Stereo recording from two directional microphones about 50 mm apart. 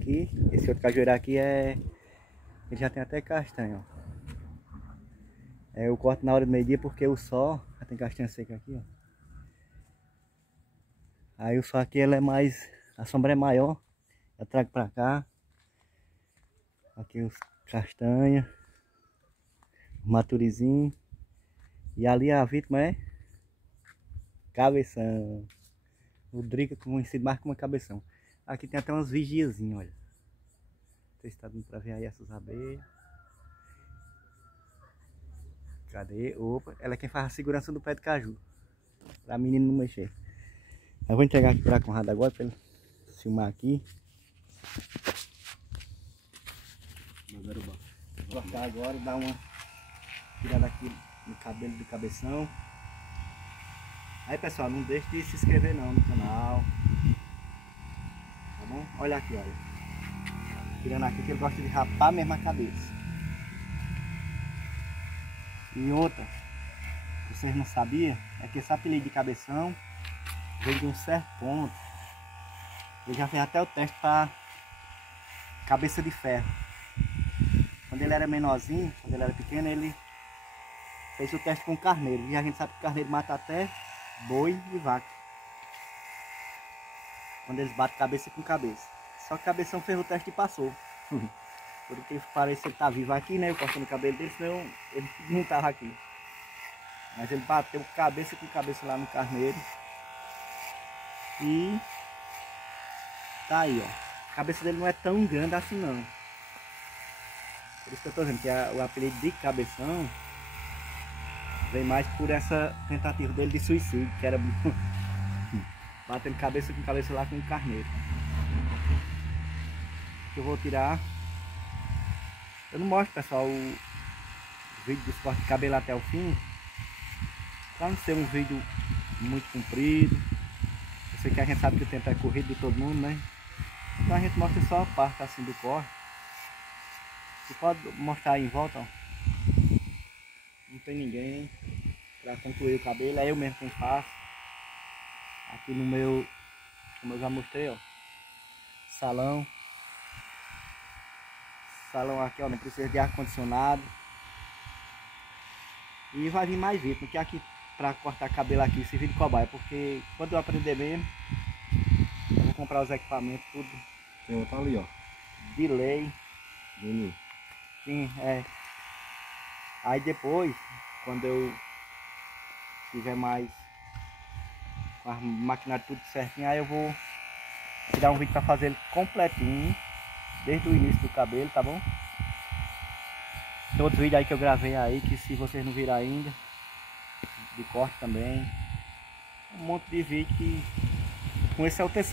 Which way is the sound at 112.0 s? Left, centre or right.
Right.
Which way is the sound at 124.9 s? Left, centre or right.
Centre.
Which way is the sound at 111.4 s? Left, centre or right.
Centre.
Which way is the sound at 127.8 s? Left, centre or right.
Centre.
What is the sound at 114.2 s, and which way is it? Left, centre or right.
Speech, centre.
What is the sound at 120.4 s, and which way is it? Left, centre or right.
Speech, right.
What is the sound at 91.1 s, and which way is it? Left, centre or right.
Speech, left.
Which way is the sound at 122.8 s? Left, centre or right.
Centre.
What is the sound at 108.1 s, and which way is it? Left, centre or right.
Speech, right.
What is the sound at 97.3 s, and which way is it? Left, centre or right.
Speech, right.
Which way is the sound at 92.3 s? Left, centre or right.
Right.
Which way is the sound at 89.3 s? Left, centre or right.
Right.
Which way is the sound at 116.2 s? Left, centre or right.
Centre.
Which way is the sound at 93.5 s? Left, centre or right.
Right.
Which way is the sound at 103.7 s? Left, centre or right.
Right.